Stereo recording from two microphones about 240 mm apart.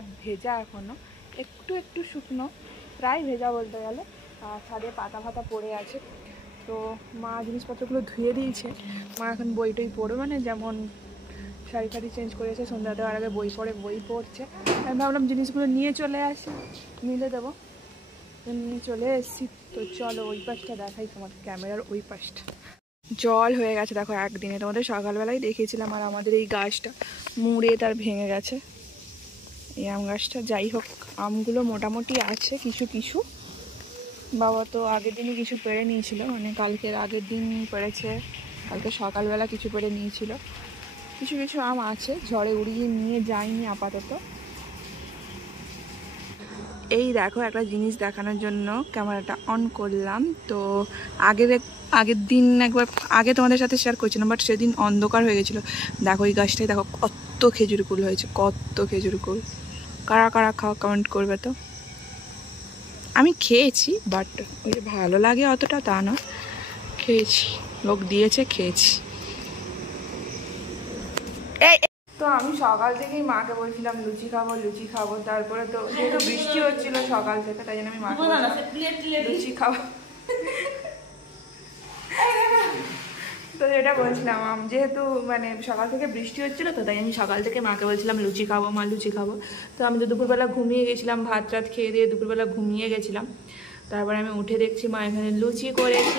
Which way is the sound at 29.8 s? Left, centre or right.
Centre.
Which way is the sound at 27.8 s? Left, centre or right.
Centre.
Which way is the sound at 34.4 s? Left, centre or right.
Right.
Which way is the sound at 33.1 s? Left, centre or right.
Right.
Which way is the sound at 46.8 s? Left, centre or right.
Centre.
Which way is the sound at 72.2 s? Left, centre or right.
Centre.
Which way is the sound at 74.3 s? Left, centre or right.
Centre.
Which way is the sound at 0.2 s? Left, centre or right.
Centre.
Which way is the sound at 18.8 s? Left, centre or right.
Centre.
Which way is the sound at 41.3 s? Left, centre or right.
Centre.